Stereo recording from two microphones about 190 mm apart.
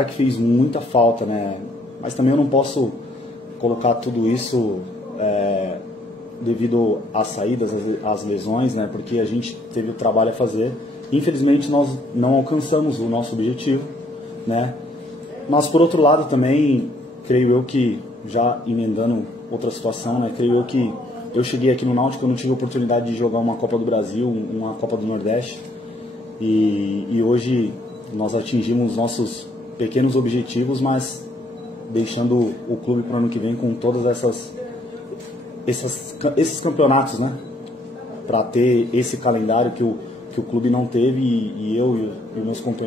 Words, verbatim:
que fez muita falta, né? Mas também eu não posso colocar tudo isso é, devido às saídas, às lesões, né? Porque a gente teve o trabalho a fazer. Infelizmente nós não alcançamos o nosso objetivo, né? Mas por outro lado também, creio eu que, já emendando outra situação, né? Creio eu que eu cheguei aqui no Náutico, eu não tive a oportunidade de jogar uma Copa do Brasil, uma Copa do Nordeste. E, e hoje nós atingimos nossos pequenos objetivos, mas deixando o clube para o ano que vem com todas essas, essas esses campeonatos, né? Para ter esse calendário que o, que o clube não teve, e, e eu e, e meus companheiros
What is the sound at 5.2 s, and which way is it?
Mantra, 40° left (ahead or behind).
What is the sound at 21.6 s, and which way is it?
A man's voice, 35° left (ahead or behind).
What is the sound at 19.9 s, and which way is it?
A man's voice, 25° left (ahead or behind).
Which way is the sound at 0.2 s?
30° left (ahead or behind).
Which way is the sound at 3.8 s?
35° left (ahead or behind).